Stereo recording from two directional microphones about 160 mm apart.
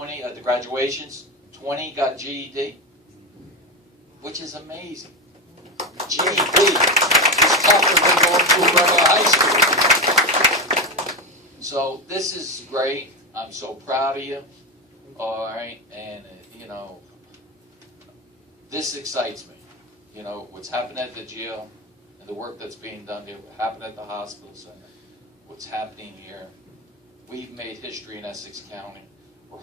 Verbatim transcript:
twenty at the graduations, twenty got G E D, which is amazing. G E D is tougher than going to a regular high school. So this is great. I'm so proud of you. All right, and uh, you know, this excites me. You know, what's happened at the jail and the work that's being done there, what happened at the hospital center, what's happening here. We've made history in Essex County.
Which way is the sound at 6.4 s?
Centre (ahead or behind).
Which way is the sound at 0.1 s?
20° right (ahead or behind).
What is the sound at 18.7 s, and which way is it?
A man's voice, 20° right (ahead or behind).